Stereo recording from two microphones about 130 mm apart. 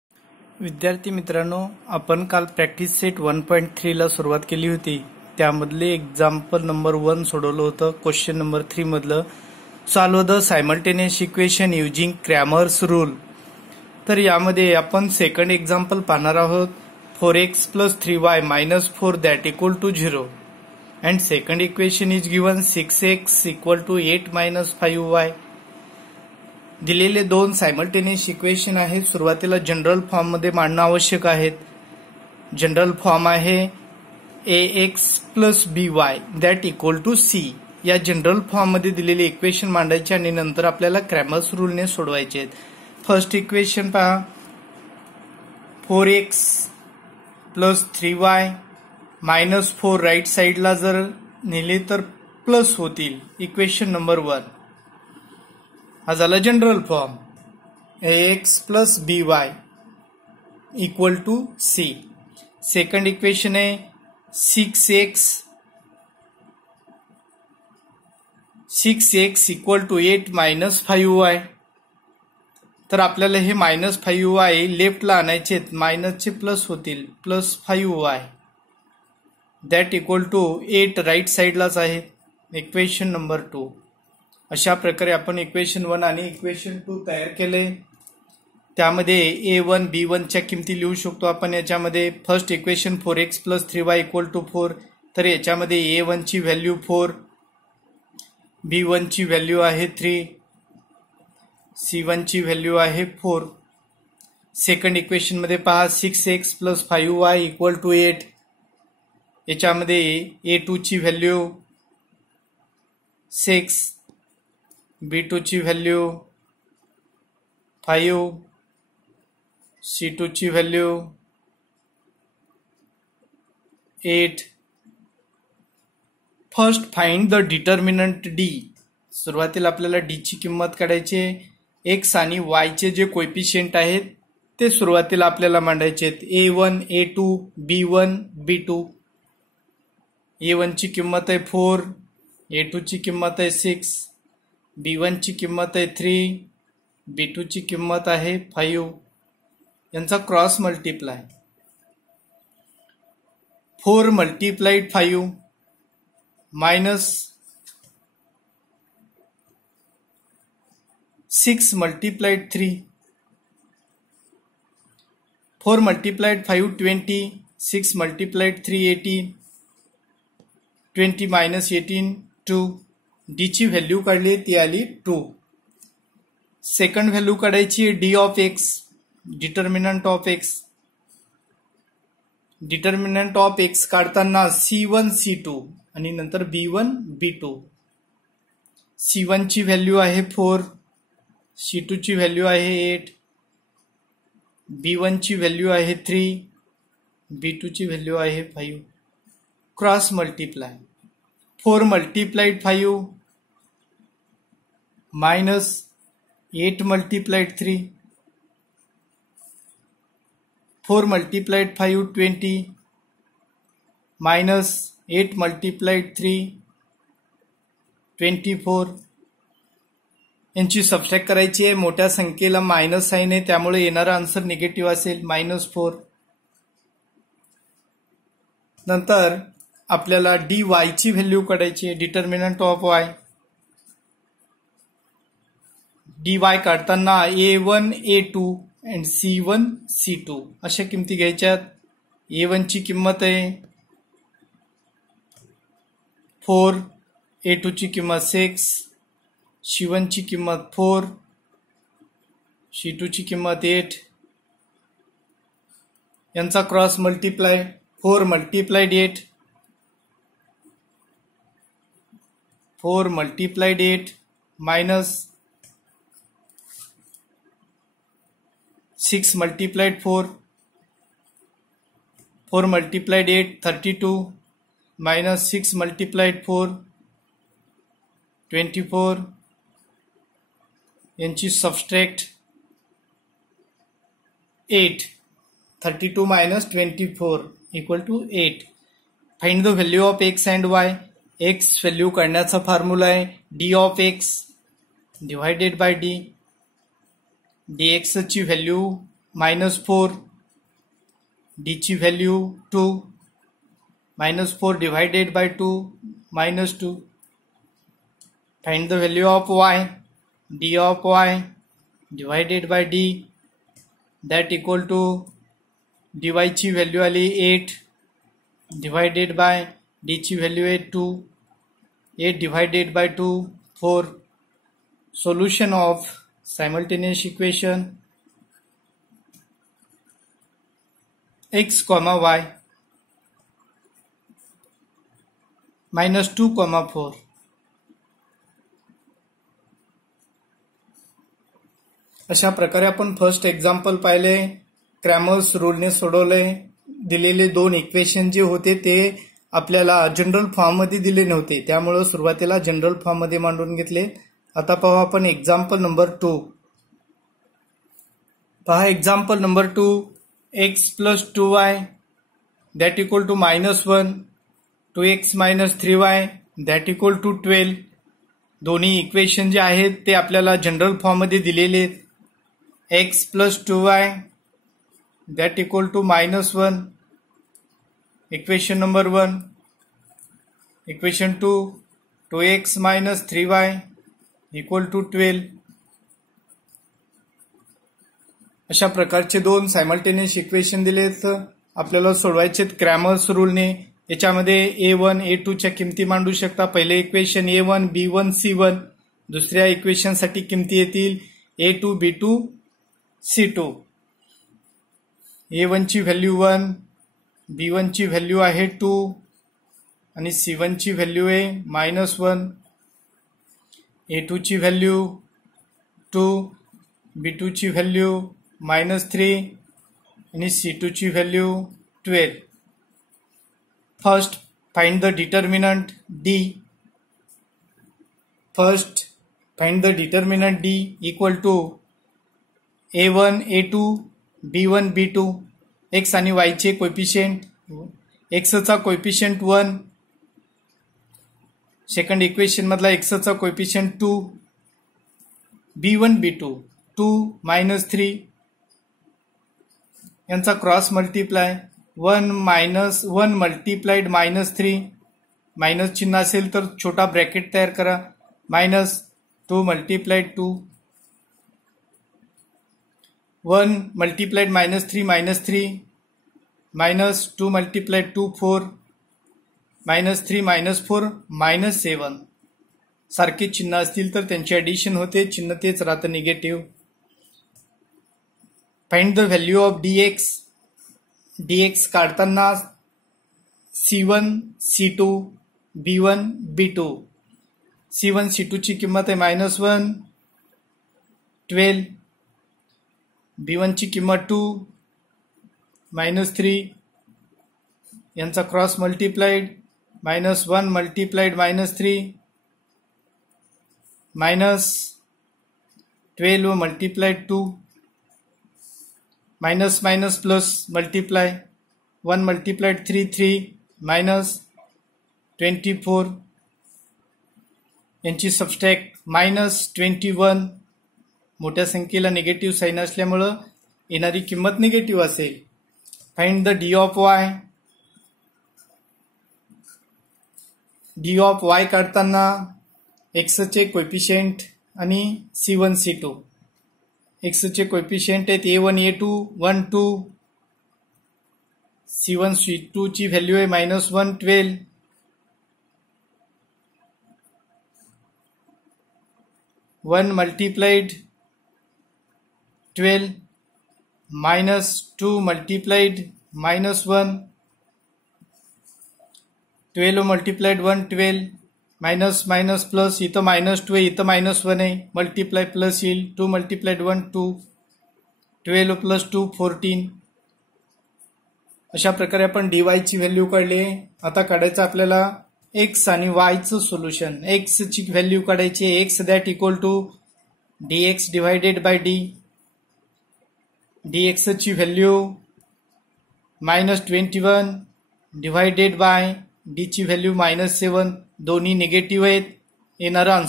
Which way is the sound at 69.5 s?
Centre (ahead or behind).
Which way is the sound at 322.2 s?
Centre (ahead or behind).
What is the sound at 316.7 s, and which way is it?
Speech, centre (ahead or behind).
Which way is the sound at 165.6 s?
Centre (ahead or behind).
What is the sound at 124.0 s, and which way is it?
Speech, centre (ahead or behind).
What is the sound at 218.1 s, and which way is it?
Speech, 5° left (ahead or behind).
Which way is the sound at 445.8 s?
Centre (ahead or behind).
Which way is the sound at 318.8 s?
5° right (ahead or behind).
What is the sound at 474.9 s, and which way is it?
Speech, 15° right (ahead or behind).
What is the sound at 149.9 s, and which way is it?
Speech, centre (ahead or behind).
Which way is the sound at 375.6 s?
Centre (ahead or behind).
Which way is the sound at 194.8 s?
Centre (ahead or behind).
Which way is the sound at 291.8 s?
15° right (ahead or behind).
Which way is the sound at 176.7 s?
Centre (ahead or behind).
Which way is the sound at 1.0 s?
Centre (ahead or behind).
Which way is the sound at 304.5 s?
Centre (ahead or behind).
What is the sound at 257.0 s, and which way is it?
Speech, 30° right (ahead or behind).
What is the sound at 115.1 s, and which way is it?
Speech, centre (ahead or behind).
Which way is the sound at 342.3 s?
30° right (ahead or behind).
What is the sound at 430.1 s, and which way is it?
Speech, 15° right (ahead or behind).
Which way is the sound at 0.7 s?
10° right (ahead or behind).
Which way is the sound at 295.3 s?
Centre (ahead or behind).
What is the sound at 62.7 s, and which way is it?
Speech, centre (ahead or behind).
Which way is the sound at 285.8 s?
25° right (ahead or behind).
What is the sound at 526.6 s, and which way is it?
Speech, 10° right (ahead or behind).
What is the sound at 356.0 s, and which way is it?
Speech, 30° right (ahead or behind).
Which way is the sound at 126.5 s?
5° right (ahead or behind).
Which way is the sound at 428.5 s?
35° right (ahead or behind).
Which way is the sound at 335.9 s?
Centre (ahead or behind).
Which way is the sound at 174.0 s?
30° right (ahead or behind).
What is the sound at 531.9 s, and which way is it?
Speech, 25° right (ahead or behind).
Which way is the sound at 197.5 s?
Centre (ahead or behind).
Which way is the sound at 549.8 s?
Centre (ahead or behind).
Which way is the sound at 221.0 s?
15° right (ahead or behind).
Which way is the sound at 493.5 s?
Centre (ahead or behind).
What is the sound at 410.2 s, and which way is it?
Speech, centre (ahead or behind).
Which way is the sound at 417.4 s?
Centre (ahead or behind).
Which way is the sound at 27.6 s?
25° right (ahead or behind).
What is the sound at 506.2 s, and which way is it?
Speech, centre (ahead or behind).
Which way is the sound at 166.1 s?
Centre (ahead or behind).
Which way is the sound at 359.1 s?
15° right (ahead or behind).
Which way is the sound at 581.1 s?
10° right (ahead or behind).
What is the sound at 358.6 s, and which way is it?
Speech, 25° right (ahead or behind).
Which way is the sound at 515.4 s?
Centre (ahead or behind).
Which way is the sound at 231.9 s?
Centre (ahead or behind).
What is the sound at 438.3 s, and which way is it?
Speech, centre (ahead or behind).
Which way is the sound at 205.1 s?
15° left (ahead or behind).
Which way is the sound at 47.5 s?
10° left (ahead or behind).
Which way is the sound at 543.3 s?
Centre (ahead or behind).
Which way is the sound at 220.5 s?
Centre (ahead or behind).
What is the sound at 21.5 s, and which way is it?
Speech, 10° right (ahead or behind).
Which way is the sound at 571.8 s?
10° right (ahead or behind).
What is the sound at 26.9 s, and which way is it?
Speech, 10° right (ahead or behind).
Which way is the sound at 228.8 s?
25° right (ahead or behind).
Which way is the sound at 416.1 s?
Centre (ahead or behind).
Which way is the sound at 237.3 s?
10° right (ahead or behind).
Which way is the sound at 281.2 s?
Centre (ahead or behind).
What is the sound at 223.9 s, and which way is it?
Speech, centre (ahead or behind).